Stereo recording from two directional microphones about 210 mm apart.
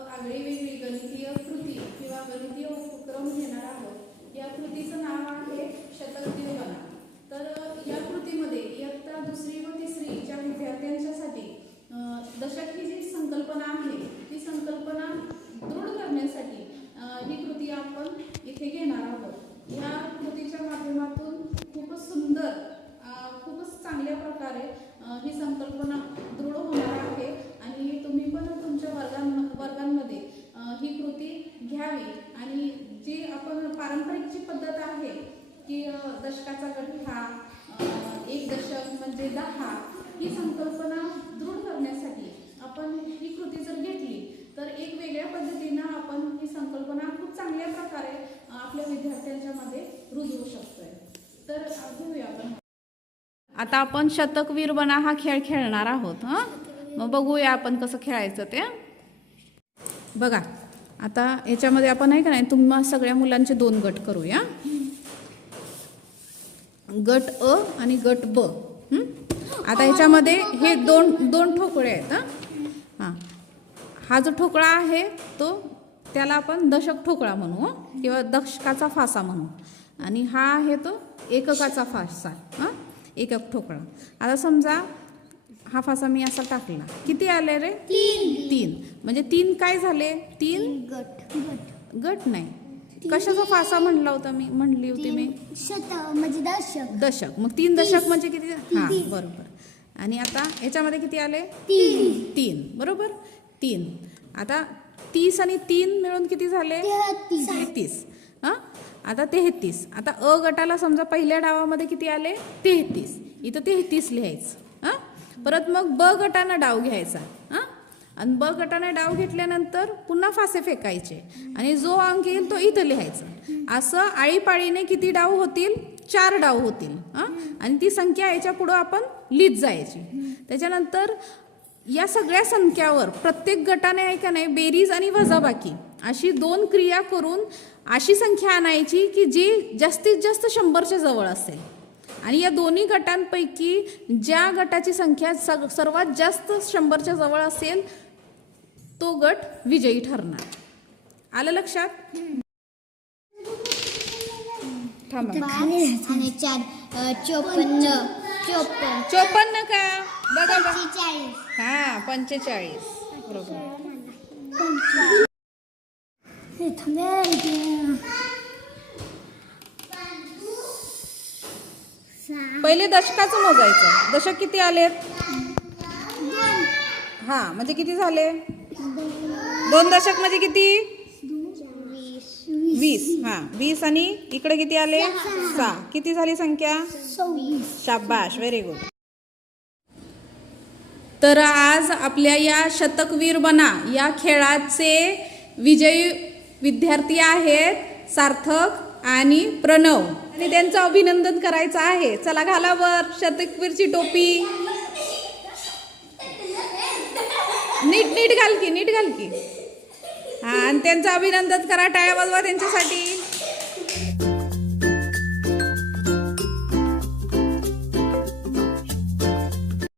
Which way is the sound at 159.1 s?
Centre (ahead or behind).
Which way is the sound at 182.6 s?
5° right (ahead or behind).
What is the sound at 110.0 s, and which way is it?
A woman's voice, 55° left (ahead or behind).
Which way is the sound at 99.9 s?
55° left (ahead or behind).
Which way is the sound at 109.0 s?
55° left (ahead or behind).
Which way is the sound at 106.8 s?
15° right (ahead or behind).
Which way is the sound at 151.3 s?
50° left (ahead or behind).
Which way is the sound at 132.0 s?
55° left (ahead or behind).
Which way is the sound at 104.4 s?
55° left (ahead or behind).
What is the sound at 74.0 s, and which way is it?
A woman's voice, 55° left (ahead or behind).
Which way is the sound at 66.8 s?
55° left (ahead or behind).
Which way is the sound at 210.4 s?
Centre (ahead or behind).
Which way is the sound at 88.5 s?
55° left (ahead or behind).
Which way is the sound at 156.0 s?
20° left (ahead or behind).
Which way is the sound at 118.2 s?
50° left (ahead or behind).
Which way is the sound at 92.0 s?
55° left (ahead or behind).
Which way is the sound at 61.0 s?
55° left (ahead or behind).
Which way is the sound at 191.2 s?
Centre (ahead or behind).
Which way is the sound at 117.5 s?
50° left (ahead or behind).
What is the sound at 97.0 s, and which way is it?
Speech, 55° left (ahead or behind).